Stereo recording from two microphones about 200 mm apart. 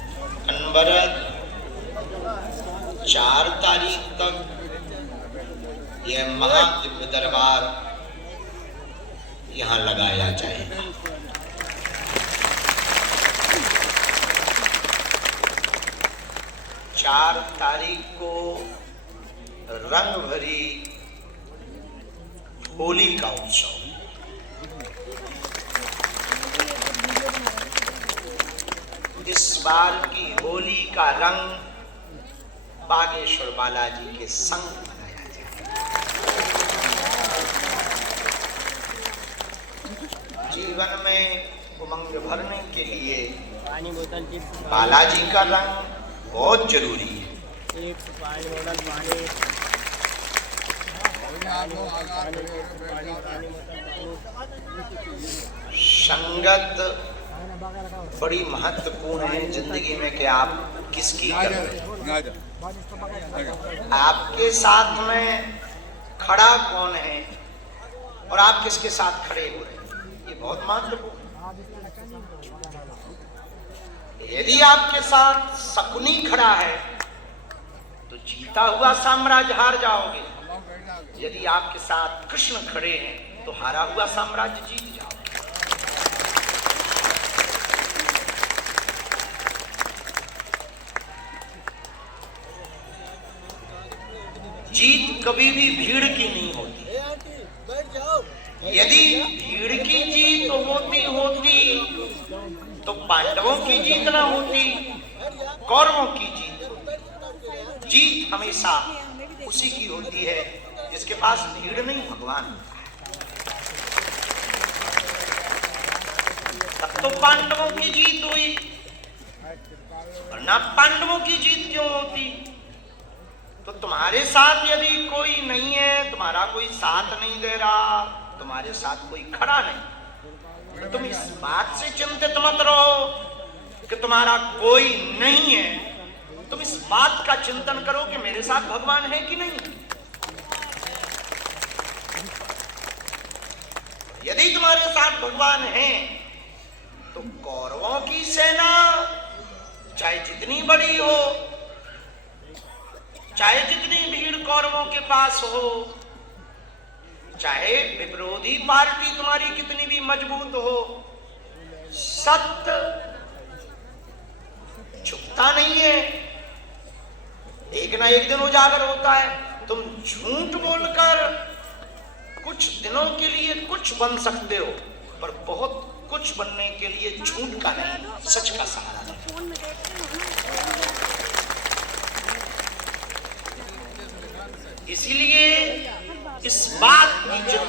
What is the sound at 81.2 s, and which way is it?
A man's voice, 10° left (ahead or behind).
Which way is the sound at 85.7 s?
20° left (ahead or behind).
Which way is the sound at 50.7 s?
5° left (ahead or behind).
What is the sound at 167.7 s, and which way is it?
A man's voice, 15° left (ahead or behind).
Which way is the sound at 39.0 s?
35° left (ahead or behind).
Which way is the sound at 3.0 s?
30° left (ahead or behind).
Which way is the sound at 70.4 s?
15° left (ahead or behind).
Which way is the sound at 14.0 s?
55° right (ahead or behind).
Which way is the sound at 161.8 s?
15° left (ahead or behind).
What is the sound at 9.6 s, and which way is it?
A man's voice, 30° left (ahead or behind).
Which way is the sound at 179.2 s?
60° right (ahead or behind).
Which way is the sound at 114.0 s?
15° left (ahead or behind).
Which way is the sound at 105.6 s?
5° left (ahead or behind).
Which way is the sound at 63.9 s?
15° left (ahead or behind).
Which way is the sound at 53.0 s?
50° left (ahead or behind).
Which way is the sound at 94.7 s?
10° left (ahead or behind).